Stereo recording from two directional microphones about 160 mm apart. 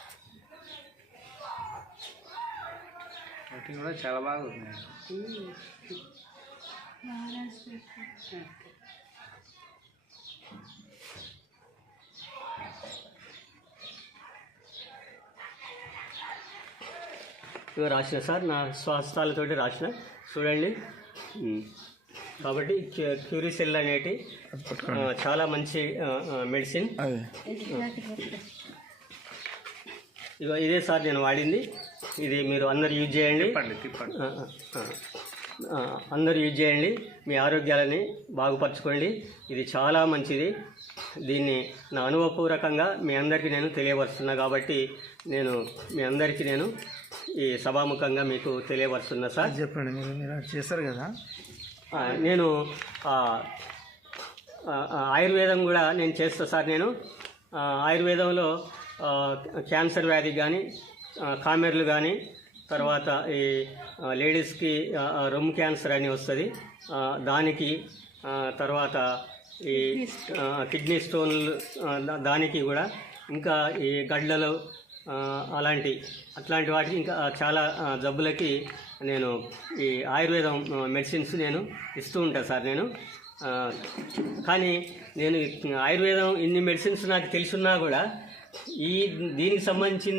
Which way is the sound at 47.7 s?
20° left (ahead or behind).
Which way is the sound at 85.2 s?
15° left (ahead or behind).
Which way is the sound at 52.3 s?
15° left (ahead or behind).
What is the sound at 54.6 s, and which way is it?
Speech, 15° left (ahead or behind).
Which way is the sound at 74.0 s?
15° left (ahead or behind).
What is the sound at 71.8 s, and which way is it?
Speech, 15° left (ahead or behind).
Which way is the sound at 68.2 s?
10° left (ahead or behind).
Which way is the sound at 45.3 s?
20° left (ahead or behind).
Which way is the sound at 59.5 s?
10° left (ahead or behind).